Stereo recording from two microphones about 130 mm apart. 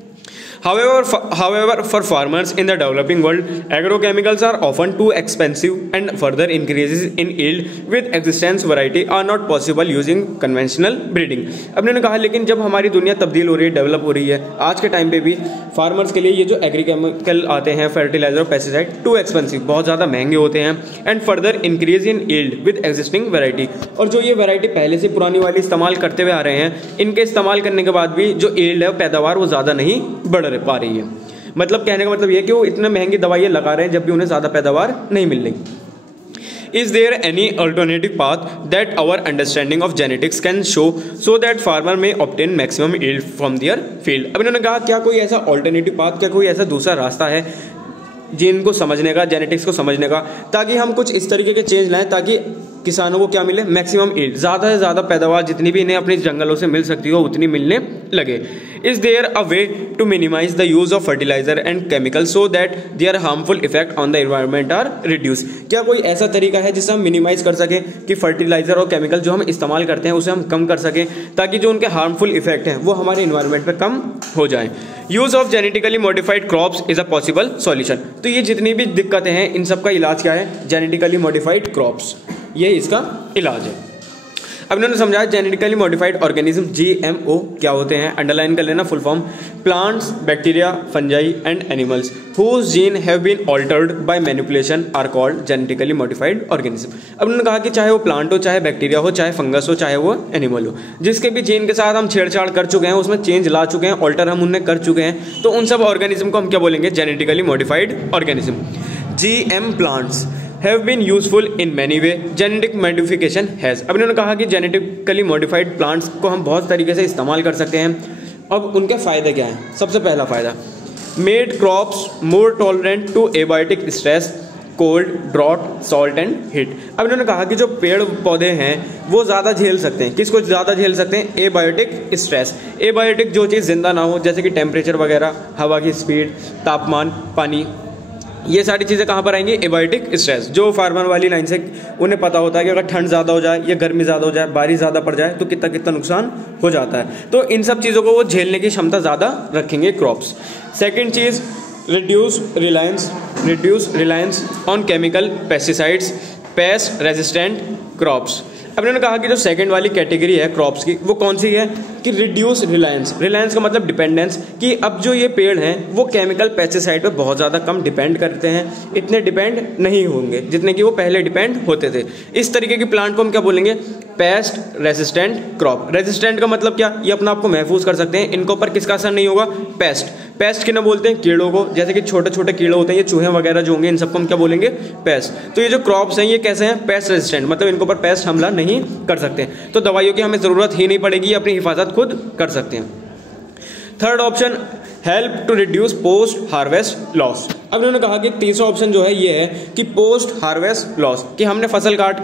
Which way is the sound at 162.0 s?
30° right (ahead or behind).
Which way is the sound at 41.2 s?
10° right (ahead or behind).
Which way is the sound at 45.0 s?
50° right (ahead or behind).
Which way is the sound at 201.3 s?
Centre (ahead or behind).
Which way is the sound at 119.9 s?
30° right (ahead or behind).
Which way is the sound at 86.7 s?
20° right (ahead or behind).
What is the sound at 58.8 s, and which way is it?
A man's voice, 10° right (ahead or behind).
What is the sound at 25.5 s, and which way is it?
A man's voice, 15° right (ahead or behind).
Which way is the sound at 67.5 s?
25° right (ahead or behind).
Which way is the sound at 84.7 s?
10° right (ahead or behind).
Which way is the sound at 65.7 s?
30° right (ahead or behind).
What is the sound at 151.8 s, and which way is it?
A man's voice, 40° right (ahead or behind).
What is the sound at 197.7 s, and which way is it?
A man's voice, 45° right (ahead or behind).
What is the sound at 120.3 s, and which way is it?
A man's voice, 15° right (ahead or behind).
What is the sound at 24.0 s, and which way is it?
A man's voice, 50° right (ahead or behind).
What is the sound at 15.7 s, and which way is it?
A man's voice, 45° right (ahead or behind).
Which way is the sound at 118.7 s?
35° right (ahead or behind).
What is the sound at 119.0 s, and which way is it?
Speech, 50° right (ahead or behind).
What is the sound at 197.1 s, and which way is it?
A man's voice, 20° right (ahead or behind).